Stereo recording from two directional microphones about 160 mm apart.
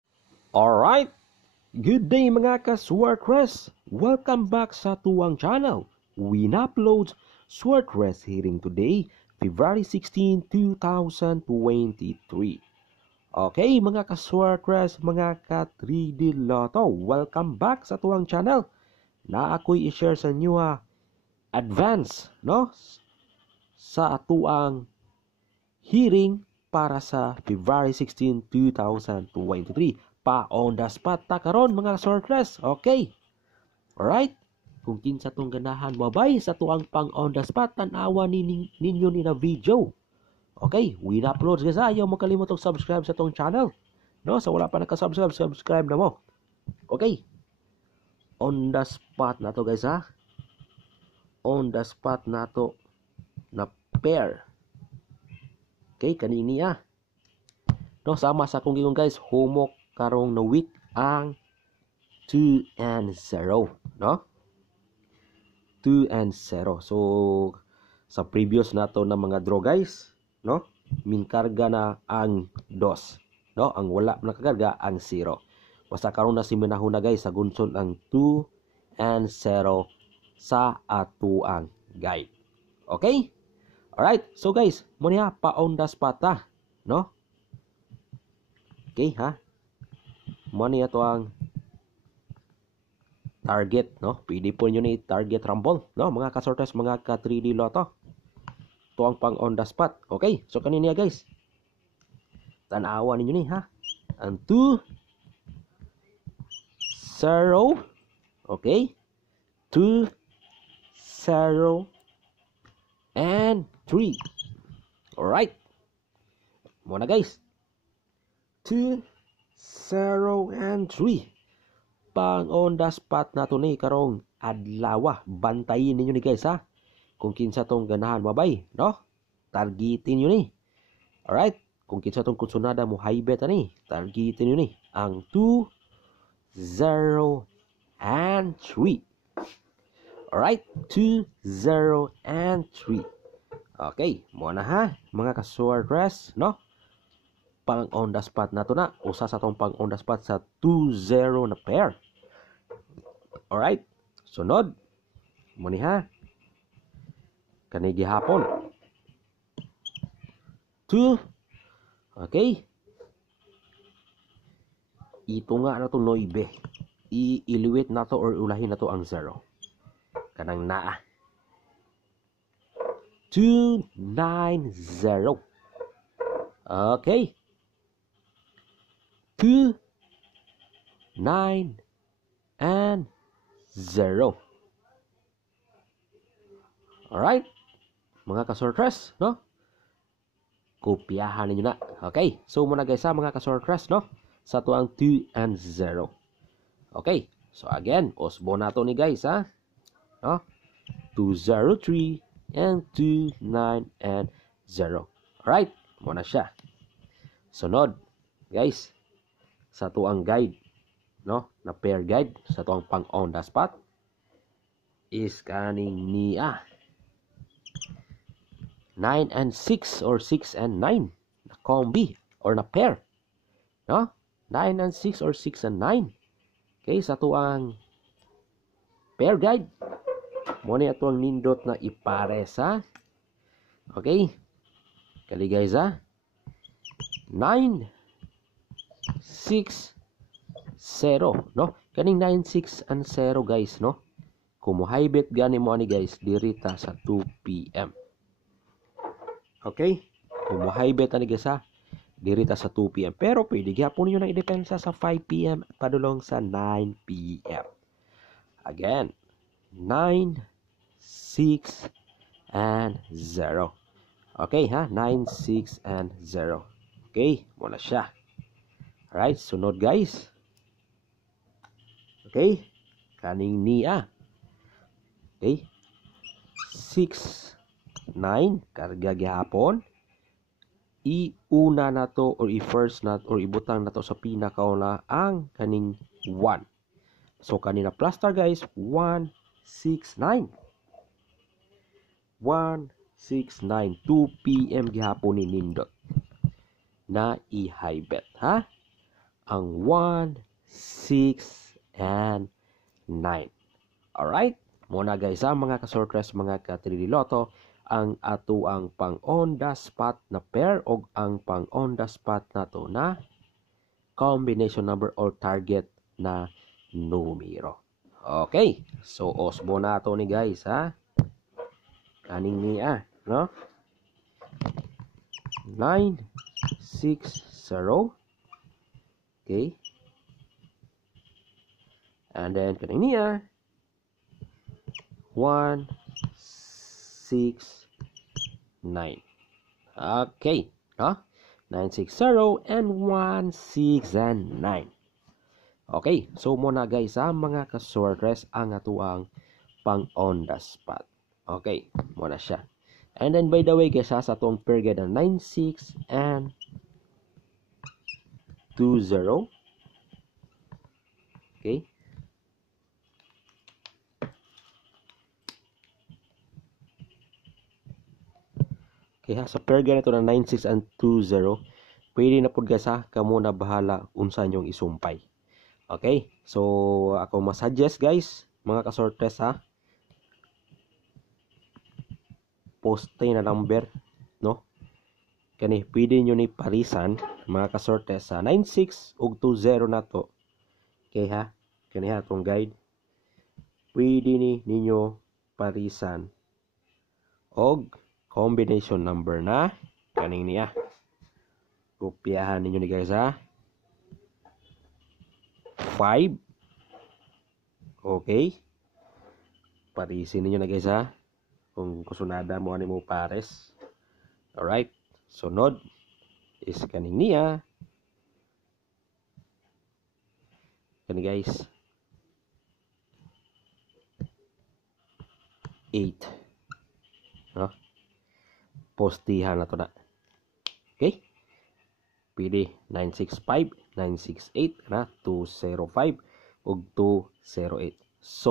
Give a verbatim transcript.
Alright, good day mga ka-Swarthress! Welcome back sa tuwang channel. We upload Swarthress hearing today, February sixteenth, two thousand twenty-three. Okay mga ka-Swarthress, mga ka-three D Lotto, welcome back sa tuwang channel. Na ako'y i-share sa inyo ha, advance no? Sa tuwang hearing para sa February sixteenth, two thousand twenty-three. Pa on the spot ta karon mga Swarthress. Okay. Alright. Kung kinsa tong ganahan mabay sa tuang pang on the spot tan-awa nin ninyo ni na video. Okay, we upload guys, ayaw mo kalimot og subscribe sa tong channel. No, sa so wala pa naka-subscribe, subscribe na mo. Okay. On the spot na to guys ha. On the spot na to na pair. Okay, kanini ah. No, sama sa kung giyon guys, humok karong na week ang two and zero, no? two and zero. So sa previous nato na mga draw guys, no? Minkarga na ang dos, no? Ang wala nakakarga ang zero. Basta karon na si minahon na guys sa gunson ang two and zero sa atuang guide. Okay? Alright. So guys, mo niya pa on the spot ta, no? Okay ha? Money ito ang target, no? Pwede po nyo ni target rumble, no? Mga ka-Swarthress, mga ka-three D Lotto. Ito ang pang on the spot. Okay, so kanina guys. Tanawa ninyo ni, ha? Ang two, zero, okay? two, zero, and three. Alright. Muna guys. two, zero and three. Pang on the spot na to ni karong adlaw. Bantayin ninyo ni guys ha. Kung kinsa tong ganahan mabay, no? Targetin niyo ni. Alright. Kung kinsa tong kunsunada mo high bet ani, targetin niyo ni ang two, zero and three. Alright, two, zero and three. Okay, mo na ha mga ka-Swarthress, no? Pang on the spot na to na. Usa sa tong pang on the spot sa two zero na pair. Alright. Sunod. Muni ha. Kani gihapon. two. Okay. Ito nga na to noibe. I-iluwit na to or ulahin na to ang zero. Kanang naa. two nine zero. Okay. two, nine, and zero. Alright. Mga ka-Swarthress, no? Kopyahan ninyo na. Okay. So, muna guys ha, mga ka-Swarthress, no? Sa tuang two and zero. Okay. So, again, usbo na to ni guys, ha? No? two zero three and two nine and zero. Alright. Muna siya. Sunod. Guys. Sa tuang guide, no? Na pair guide sa tuang pang on the spot is kaning niya nine and six or six and nine na combi or na pair. No? nine and six or six and nine. Okay, sa tuang pair guide. Muna ito ang nindot na ipares, ha? Okay. Kali guys, ha? nine, six, zero, no? Kaning nine, six, and zero, guys, no? Kumuhaybet gani mo ani, guys, dirita sa two P M Okay? Kumuhaybet ani, guys, ha? Dirita sa two P M Pero pwede gyapon niyo na idepensa sa five P M padulong sa nine P M Again, nine, six, and zero. Okay, ha? nine, six, and zero. Okay, muna siya. Alright, sunod guys. Okay, kaning niya. Okay, six, nine, karga gihapon. I-una na to or i-first na or ibutang na to sa pinakauna ang kaning one. So, kanina plus star guys, one, six, nine. one, six, nine. two P M gihapon ni nindot na i-high-bet, ha? Ang one, six, and nine. Alright? Muna guys, ha, mga ka-sortress, mga ka-three D Lotto, ang ato ang pang-on the spot na pair o ang pang-on the spot na to na combination number or target na numero. Okay. So, osbo na to ni guys, ha? Kaning niya, no? nine, six, zero. Okay. And then, kaning niya, one, six, nine. Okay. No? nine, six, zero and one, six, and nine. Okay. So, muna guys, ha, mga ka-sortress, ang atuang pang on the spot. Okay. Muna siya. And then, by the way, guys, ha, sa itong pair guide na nine, six, and two, zero. Okay. Okay, ha, sa pair guide ito na nine, six, and two, zero, pwede na po guys, ha, kamo na bahala unsa nyong isumpay. Okay, so ako masuggest guys, mga ka-sortress, ha, poste na number, no? Kani pwede nyo ni parisan, mga ka-sortress, sa nine, six ug two, zero na to. Okay, ha, kani ha itong guide, pwede ni ninyo parisan og combination number na kaning niya. Kopyahan ninyo ni guys, ha. five. Okay. Parisin ninyo na guys, ha. Kung kusunada mo ani mo pares. Alright. Sunod is kaning niya. Kani guys. eight. No? Postihan na to na. Okay? Pwede nine, six, five, nine, six, eight na two, zero, five ug two, zero, eight. So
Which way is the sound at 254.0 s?
40° right (ahead or behind).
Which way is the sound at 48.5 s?
30° right (ahead or behind).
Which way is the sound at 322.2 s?
25° right (ahead or behind).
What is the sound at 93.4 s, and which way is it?
Speech, 30° right (ahead or behind).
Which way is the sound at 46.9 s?
30° right (ahead or behind).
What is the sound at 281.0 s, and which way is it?
Speech, 40° right (ahead or behind).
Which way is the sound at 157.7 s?
30° right (ahead or behind).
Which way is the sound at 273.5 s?
40° right (ahead or behind).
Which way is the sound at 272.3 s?
20° right (ahead or behind).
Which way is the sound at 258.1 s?
30° right (ahead or behind).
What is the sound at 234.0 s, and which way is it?
Speech, 35° right (ahead or behind).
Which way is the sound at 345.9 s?
40° right (ahead or behind).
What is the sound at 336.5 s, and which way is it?
Snake, 20° right (ahead or behind).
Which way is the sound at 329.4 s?
25° right (ahead or behind).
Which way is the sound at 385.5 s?
45° right (ahead or behind).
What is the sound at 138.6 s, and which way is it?
Speech, 45° right (ahead or behind).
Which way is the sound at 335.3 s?
30° right (ahead or behind).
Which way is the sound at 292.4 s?
15° right (ahead or behind).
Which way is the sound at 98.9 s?
40° right (ahead or behind).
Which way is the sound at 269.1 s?
40° right (ahead or behind).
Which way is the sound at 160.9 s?
40° right (ahead or behind).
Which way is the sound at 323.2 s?
25° right (ahead or behind).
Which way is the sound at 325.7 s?
30° right (ahead or behind).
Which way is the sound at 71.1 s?
40° right (ahead or behind).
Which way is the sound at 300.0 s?
40° right (ahead or behind).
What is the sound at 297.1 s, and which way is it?
Speech, 35° right (ahead or behind).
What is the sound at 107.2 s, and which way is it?
Speech, 30° right (ahead or behind).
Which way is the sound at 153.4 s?
30° right (ahead or behind).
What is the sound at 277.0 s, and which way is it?
Speech, 35° right (ahead or behind).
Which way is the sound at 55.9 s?
20° right (ahead or behind).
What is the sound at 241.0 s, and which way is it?
Speech, 40° right (ahead or behind).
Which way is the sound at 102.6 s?
30° right (ahead or behind).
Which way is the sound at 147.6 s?
35° right (ahead or behind).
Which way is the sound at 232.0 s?
40° right (ahead or behind).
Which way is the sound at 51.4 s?
25° right (ahead or behind).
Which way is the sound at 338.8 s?
35° right (ahead or behind).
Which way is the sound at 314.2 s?
40° right (ahead or behind).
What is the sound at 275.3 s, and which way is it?
Speech, 35° right (ahead or behind).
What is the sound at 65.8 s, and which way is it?
Speech, 35° right (ahead or behind).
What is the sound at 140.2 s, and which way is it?
Speech, 35° right (ahead or behind).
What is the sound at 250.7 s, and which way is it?
Speech, 40° right (ahead or behind).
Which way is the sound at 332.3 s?
25° right (ahead or behind).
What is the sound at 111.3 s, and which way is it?
Speech, 30° right (ahead or behind).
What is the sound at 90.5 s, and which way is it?
Speech, 25° right (ahead or behind).